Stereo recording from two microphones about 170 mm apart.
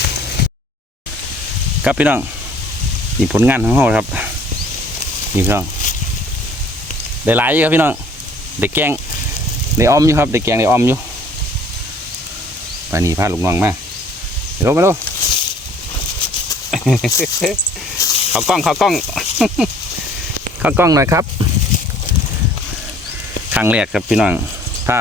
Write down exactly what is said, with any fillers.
ครับพี่น้องนี่ผลงานของเราครับนี่พี่น้องได้หลายอยู่ครับพี่น้องได้แกงได้ออมอยู่ครับได้แกงได้ออมอยู่ไปนี่พาลูกน้องมาเดี๋ยวมาดูเขากล้องเขากล้องเขากล้องหน่อยครับครั้งแรกครับพี่น้อง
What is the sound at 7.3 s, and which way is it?
Speech, 10° right (ahead or behind).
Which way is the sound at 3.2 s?
10° right (ahead or behind).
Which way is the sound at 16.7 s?
Centre (ahead or behind).